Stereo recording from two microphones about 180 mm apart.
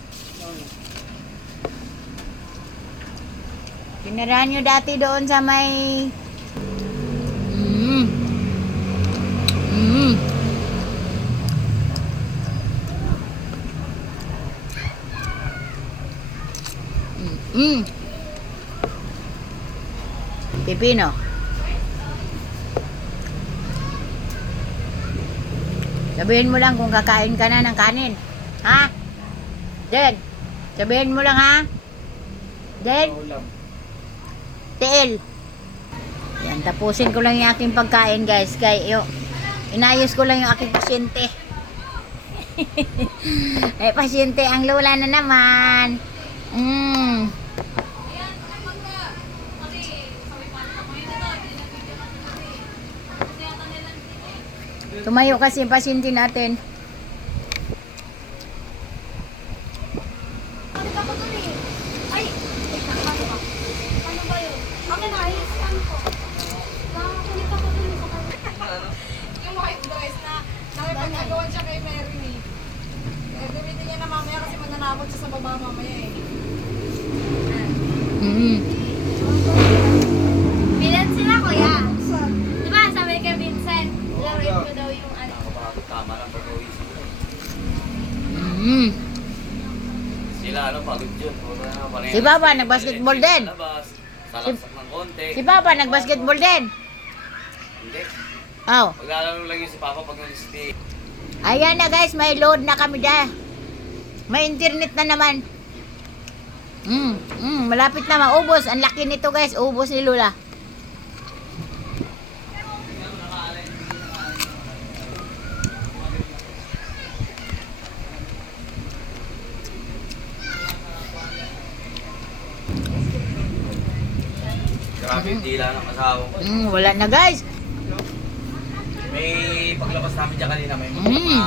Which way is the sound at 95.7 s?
15° right (ahead or behind).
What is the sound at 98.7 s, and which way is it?
Speech, 20° right (ahead or behind).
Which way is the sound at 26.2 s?
15° right (ahead or behind).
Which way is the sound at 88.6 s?
20° right (ahead or behind).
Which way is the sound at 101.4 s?
15° right (ahead or behind).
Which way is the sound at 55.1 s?
15° right (ahead or behind).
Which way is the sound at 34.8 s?
15° right (ahead or behind).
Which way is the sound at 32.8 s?
15° right (ahead or behind).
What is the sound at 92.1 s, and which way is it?
Speech, 15° right (ahead or behind).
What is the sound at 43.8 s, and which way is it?
Speech, 15° right (ahead or behind).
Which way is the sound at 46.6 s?
20° right (ahead or behind).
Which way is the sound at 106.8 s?
20° right (ahead or behind).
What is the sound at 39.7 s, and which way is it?
Speech, 15° right (ahead or behind).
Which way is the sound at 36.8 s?
15° right (ahead or behind).